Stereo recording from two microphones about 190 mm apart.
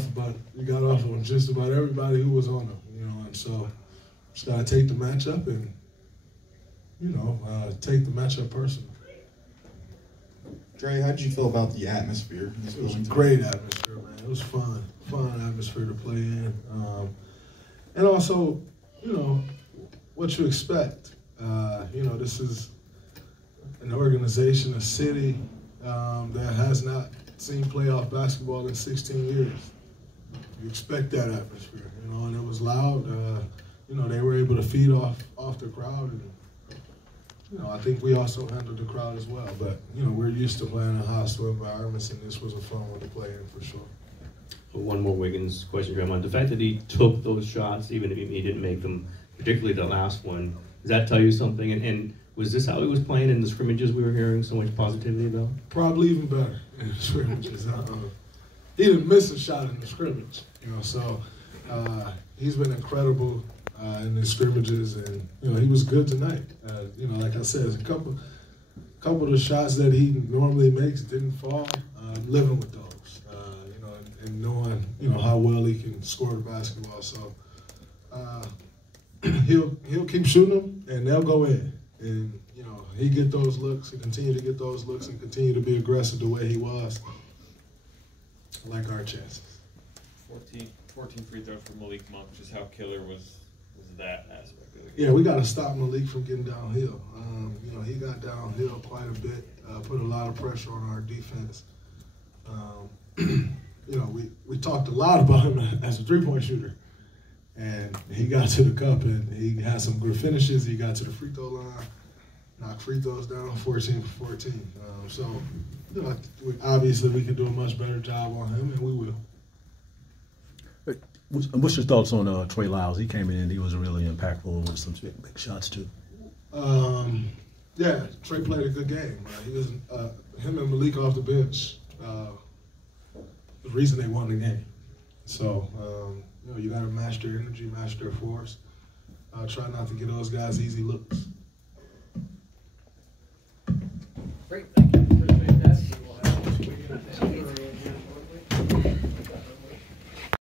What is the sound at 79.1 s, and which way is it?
A man's voice, 40° left (ahead or behind).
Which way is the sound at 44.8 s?
40° left (ahead or behind).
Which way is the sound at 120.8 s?
15° left (ahead or behind).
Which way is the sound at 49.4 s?
40° left (ahead or behind).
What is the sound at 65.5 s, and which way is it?
A man's voice, 40° left (ahead or behind).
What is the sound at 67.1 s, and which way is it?
A man's voice, 40° left (ahead or behind).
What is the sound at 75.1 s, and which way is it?
A man's voice, 40° left (ahead or behind).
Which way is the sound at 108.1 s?
40° left (ahead or behind).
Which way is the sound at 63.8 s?
40° left (ahead or behind).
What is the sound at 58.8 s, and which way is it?
Speech, 40° left (ahead or behind).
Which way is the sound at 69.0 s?
40° left (ahead or behind).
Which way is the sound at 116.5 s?
40° left (ahead or behind).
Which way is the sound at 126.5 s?
40° left (ahead or behind).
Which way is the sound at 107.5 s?
40° left (ahead or behind).